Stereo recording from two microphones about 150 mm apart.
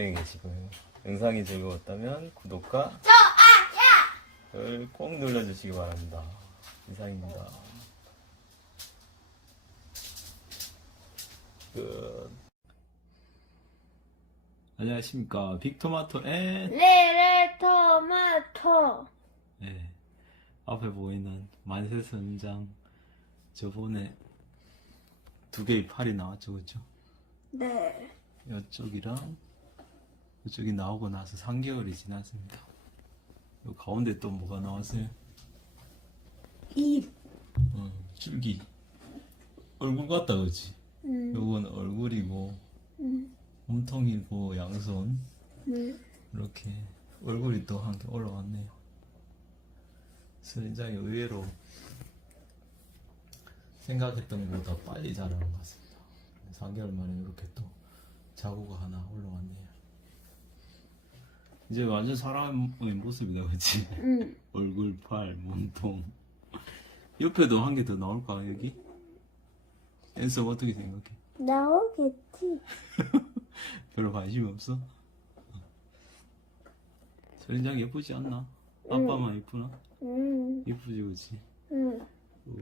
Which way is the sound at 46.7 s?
20° right (ahead or behind).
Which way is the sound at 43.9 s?
25° right (ahead or behind).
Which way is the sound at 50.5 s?
20° right (ahead or behind).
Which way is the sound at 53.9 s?
25° right (ahead or behind).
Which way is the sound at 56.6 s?
30° right (ahead or behind).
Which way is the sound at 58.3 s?
30° right (ahead or behind).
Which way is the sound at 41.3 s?
30° right (ahead or behind).